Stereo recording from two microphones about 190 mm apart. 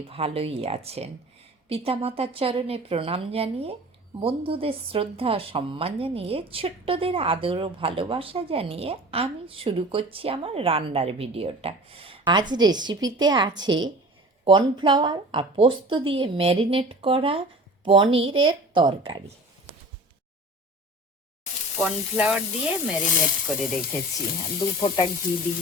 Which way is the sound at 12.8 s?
20° right (ahead or behind).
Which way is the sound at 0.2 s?
30° right (ahead or behind).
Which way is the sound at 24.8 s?
25° left (ahead or behind).